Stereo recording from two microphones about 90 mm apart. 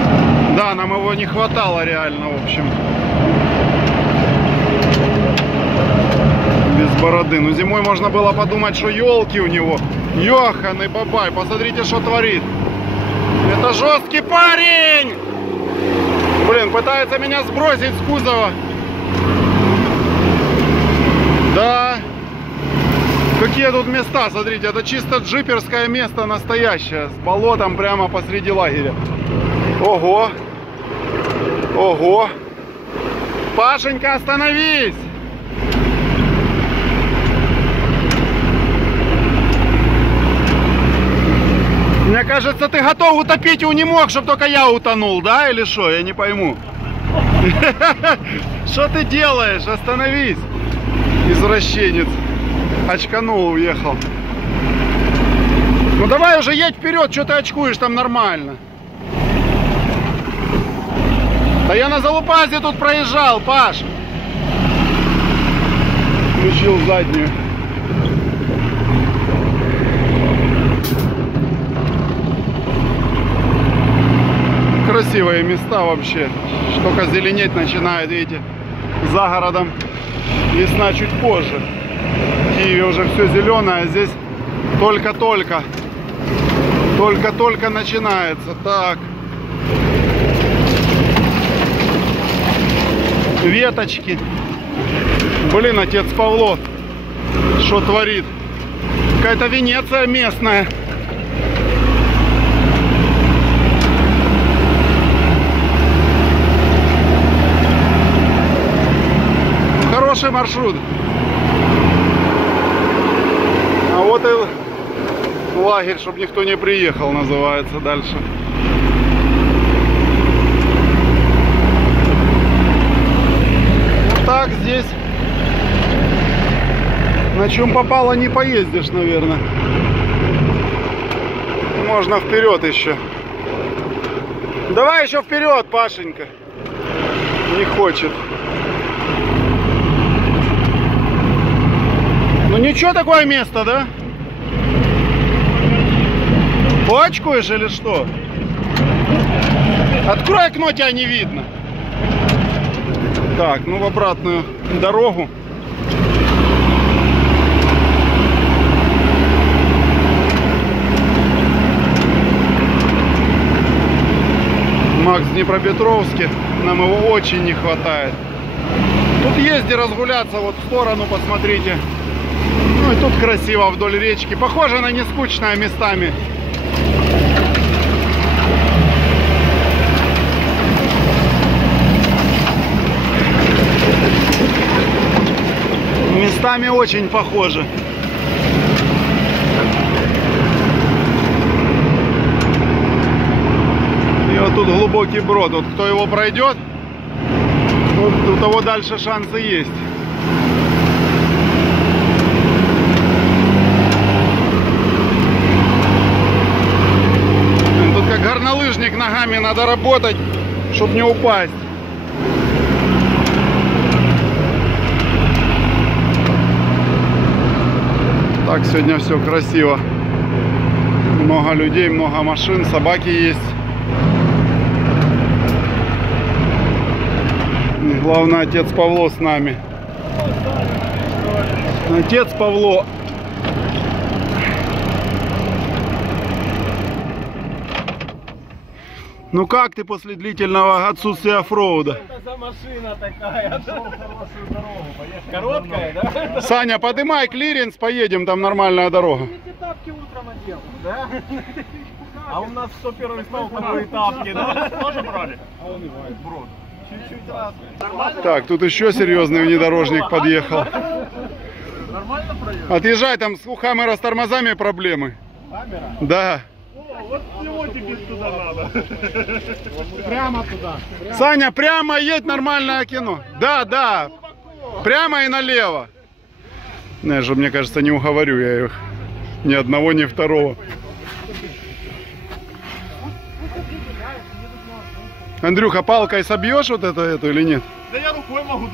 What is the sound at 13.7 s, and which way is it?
Speech, 10° left (ahead or behind).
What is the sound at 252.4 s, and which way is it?
Speech, 10° left (ahead or behind).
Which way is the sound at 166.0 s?
5° left (ahead or behind).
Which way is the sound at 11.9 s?
15° left (ahead or behind).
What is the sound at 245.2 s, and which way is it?
Speech, 5° right (ahead or behind).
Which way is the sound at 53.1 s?
20° left (ahead or behind).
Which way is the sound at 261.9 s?
40° right (ahead or behind).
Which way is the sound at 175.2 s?
5° right (ahead or behind).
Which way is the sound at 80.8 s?
15° right (ahead or behind).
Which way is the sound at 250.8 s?
10° left (ahead or behind).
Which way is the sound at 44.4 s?
5° right (ahead or behind).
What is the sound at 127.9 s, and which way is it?
Speech, 40° left (ahead or behind).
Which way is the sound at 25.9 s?
5° right (ahead or behind).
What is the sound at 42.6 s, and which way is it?
Speech, 10° right (ahead or behind).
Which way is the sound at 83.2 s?
20° left (ahead or behind).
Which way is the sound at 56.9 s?
10° right (ahead or behind).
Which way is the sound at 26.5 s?
10° left (ahead or behind).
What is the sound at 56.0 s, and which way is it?
Speech, 15° left (ahead or behind).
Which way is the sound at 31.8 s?
5° left (ahead or behind).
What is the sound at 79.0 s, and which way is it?
Speech, 25° left (ahead or behind).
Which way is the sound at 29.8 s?
25° left (ahead or behind).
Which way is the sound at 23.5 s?
30° left (ahead or behind).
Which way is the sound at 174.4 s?
15° left (ahead or behind).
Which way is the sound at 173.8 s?
Centre (ahead or behind).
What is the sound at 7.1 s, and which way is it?
Speech, 15° left (ahead or behind).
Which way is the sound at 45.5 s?
15° left (ahead or behind).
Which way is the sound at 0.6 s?
10° left (ahead or behind).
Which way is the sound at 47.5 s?
5° left (ahead or behind).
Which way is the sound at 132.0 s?
15° left (ahead or behind).